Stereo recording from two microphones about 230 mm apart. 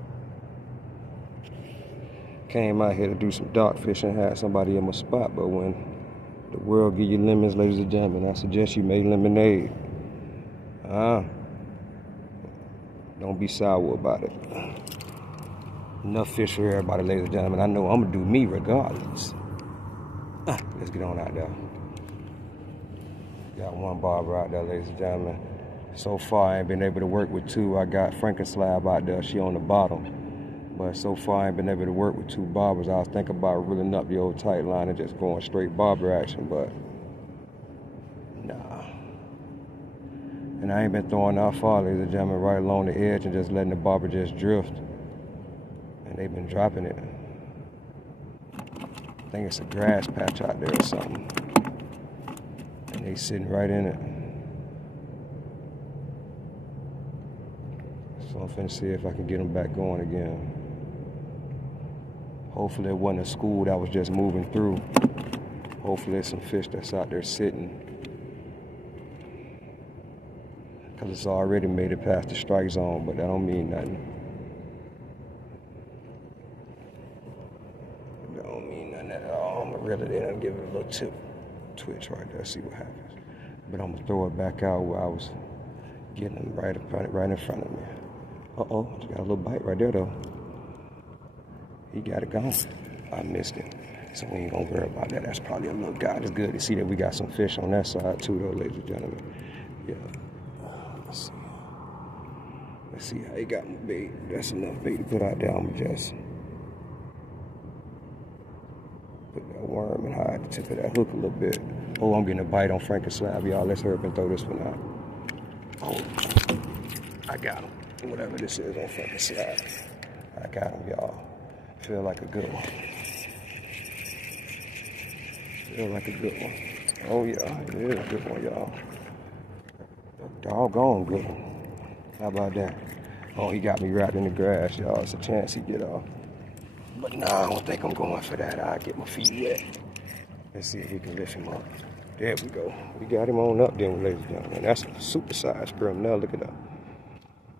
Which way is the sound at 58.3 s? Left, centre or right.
Centre.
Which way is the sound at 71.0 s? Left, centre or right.
Centre.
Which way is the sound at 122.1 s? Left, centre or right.
Centre.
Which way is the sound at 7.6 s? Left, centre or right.
Right.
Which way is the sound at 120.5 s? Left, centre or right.
Centre.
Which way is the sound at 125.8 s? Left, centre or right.
Left.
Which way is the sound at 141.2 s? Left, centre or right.
Centre.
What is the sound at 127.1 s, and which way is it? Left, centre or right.
Speech, centre.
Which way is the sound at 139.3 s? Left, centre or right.
Left.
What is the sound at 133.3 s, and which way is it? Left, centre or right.
Speech, centre.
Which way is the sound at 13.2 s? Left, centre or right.
Centre.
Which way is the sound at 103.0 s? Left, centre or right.
Centre.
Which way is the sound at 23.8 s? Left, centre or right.
Centre.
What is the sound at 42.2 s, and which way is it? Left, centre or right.
Speech, centre.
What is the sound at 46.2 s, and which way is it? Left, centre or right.
Speech, centre.